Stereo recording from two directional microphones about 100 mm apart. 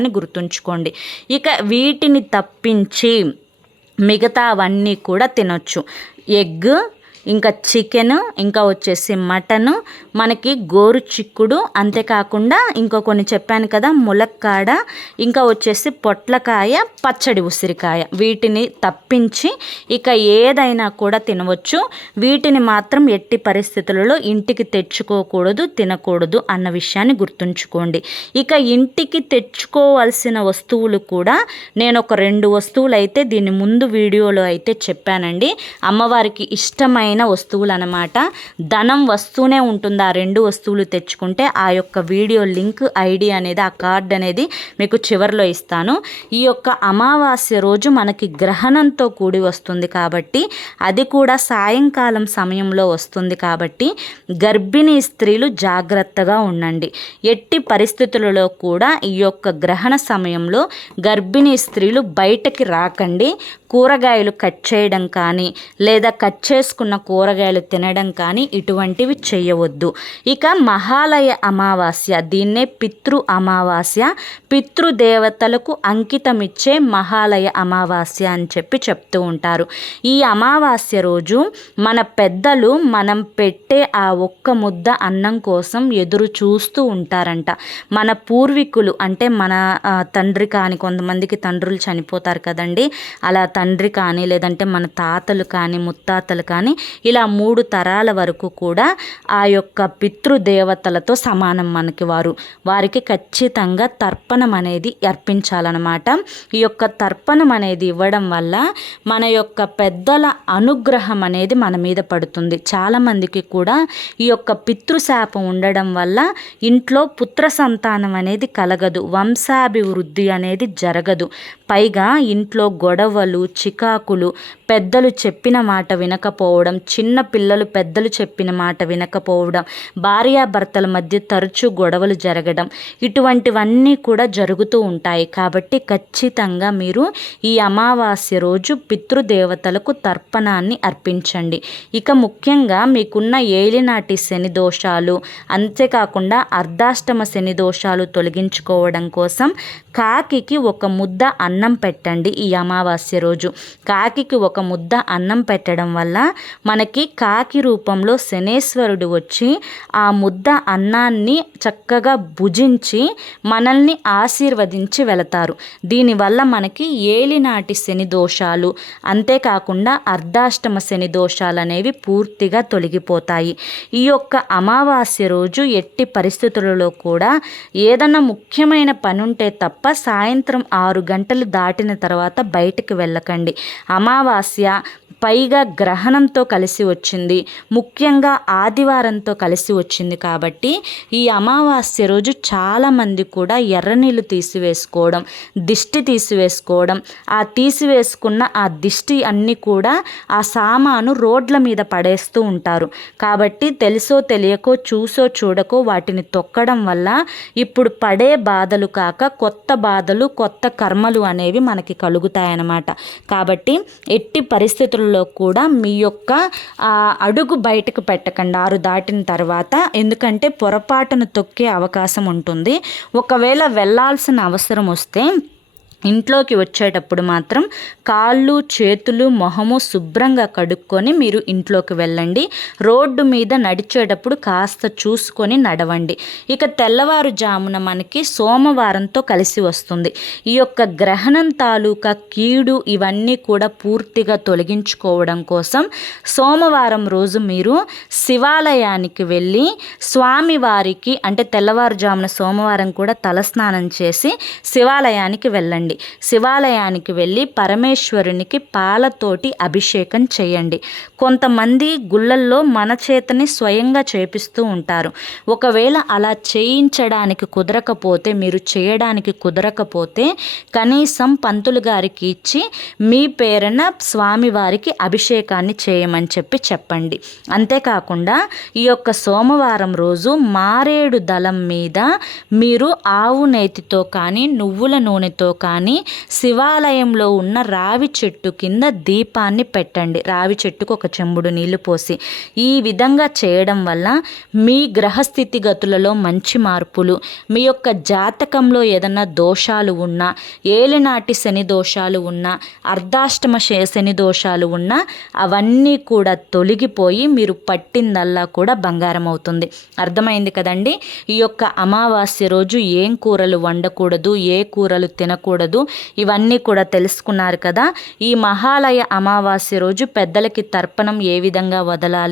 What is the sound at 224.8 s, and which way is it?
Speech, 50° left (ahead or behind).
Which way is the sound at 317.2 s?
30° left (ahead or behind).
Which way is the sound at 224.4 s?
75° left (ahead or behind).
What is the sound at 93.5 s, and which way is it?
Speech, 25° left (ahead or behind).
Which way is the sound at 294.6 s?
25° left (ahead or behind).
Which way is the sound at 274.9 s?
25° left (ahead or behind).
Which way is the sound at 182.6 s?
10° left (ahead or behind).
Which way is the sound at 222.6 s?
40° left (ahead or behind).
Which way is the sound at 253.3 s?
15° left (ahead or behind).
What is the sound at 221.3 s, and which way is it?
Speech, 60° left (ahead or behind).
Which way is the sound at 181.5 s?
30° left (ahead or behind).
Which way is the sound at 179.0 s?
25° left (ahead or behind).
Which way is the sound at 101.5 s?
35° left (ahead or behind).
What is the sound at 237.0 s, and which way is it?
Speech, 45° left (ahead or behind).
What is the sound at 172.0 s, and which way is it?
Speech, 30° left (ahead or behind).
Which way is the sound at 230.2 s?
30° left (ahead or behind).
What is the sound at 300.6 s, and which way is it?
Speech, 25° left (ahead or behind).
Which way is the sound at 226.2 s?
25° left (ahead or behind).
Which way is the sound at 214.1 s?
50° left (ahead or behind).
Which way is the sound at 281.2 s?
25° left (ahead or behind).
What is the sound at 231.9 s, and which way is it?
Speech, 20° left (ahead or behind).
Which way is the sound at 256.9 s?
20° left (ahead or behind).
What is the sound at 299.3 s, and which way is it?
Speech, 45° left (ahead or behind).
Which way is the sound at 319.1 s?
30° left (ahead or behind).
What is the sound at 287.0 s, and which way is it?
Speech, 65° left (ahead or behind).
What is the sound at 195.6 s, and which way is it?
Speech, 20° left (ahead or behind).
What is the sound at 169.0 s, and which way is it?
Speech, 20° left (ahead or behind).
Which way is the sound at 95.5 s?
15° left (ahead or behind).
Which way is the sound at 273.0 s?
20° left (ahead or behind).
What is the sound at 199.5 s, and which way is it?
Speech, 35° left (ahead or behind).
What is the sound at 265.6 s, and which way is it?
Speech, 25° left (ahead or behind).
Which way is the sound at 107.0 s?
30° left (ahead or behind).